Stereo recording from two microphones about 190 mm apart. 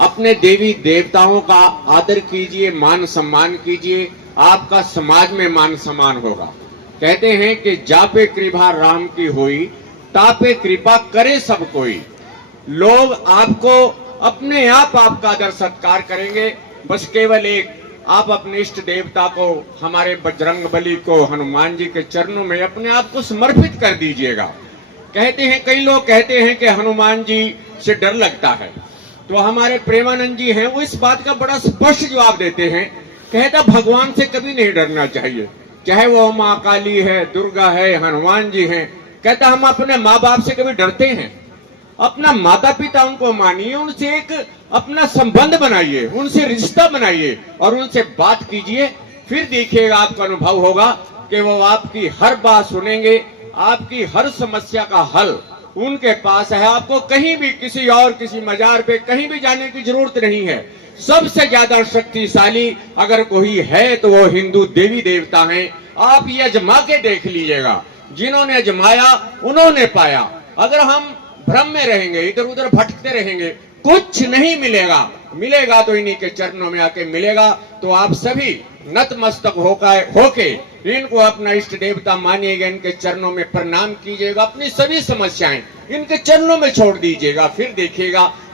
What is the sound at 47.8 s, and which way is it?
A man's voice, 75° right (ahead or behind).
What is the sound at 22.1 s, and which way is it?
A man's voice, 70° right (ahead or behind).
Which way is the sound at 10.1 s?
70° right (ahead or behind).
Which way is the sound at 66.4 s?
65° right (ahead or behind).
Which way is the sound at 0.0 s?
60° right (ahead or behind).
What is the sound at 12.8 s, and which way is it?
A man's voice, 65° right (ahead or behind).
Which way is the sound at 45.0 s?
70° right (ahead or behind).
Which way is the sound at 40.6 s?
80° right.